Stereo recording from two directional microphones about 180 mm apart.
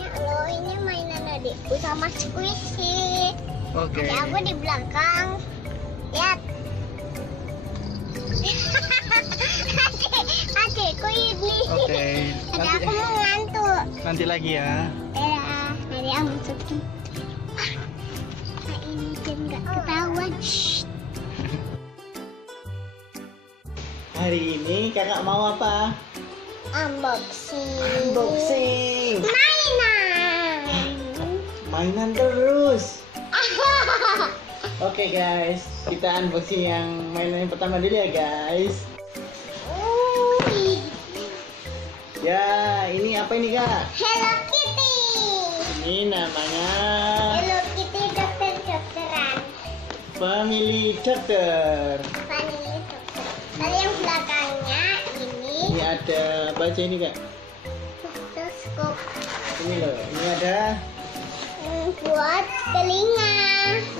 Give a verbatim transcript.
Halo, ini mainan adikku sama squishy. Oke. Okay. Aku di belakang. Lihat. Adik, adikku ini. Oke. Okay. Ada aku mau ngantuk. Nanti lagi ya. Ya, nanti aku masukin. Nah, ini dia nggak ketahuan. Hari ini kakak mau apa? Unboxing. Unboxing. Mainan. Mainan terus. Oke okay, guys, kita unboxing yang mainan yang pertama dulu ya guys. Ya, ini apa ini kak? Hello Kitty. Ini namanya Hello Kitty dokter-dokteran. Family Doctor. Family Doctor. Tadi yang belakangnya ini. Ini ada baca ini kak. Stetoskop. Ini loh, ini ada. Hmm, buat telinga.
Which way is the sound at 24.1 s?
20° right (ahead or behind).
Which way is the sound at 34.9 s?
20° right (ahead or behind).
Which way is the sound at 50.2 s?
25° right (ahead or behind).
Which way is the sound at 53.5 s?
5° left (ahead or behind).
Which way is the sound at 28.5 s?
20° right (ahead or behind).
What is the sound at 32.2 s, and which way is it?
Speech, 15° right (ahead or behind).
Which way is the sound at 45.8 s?
25° right (ahead or behind).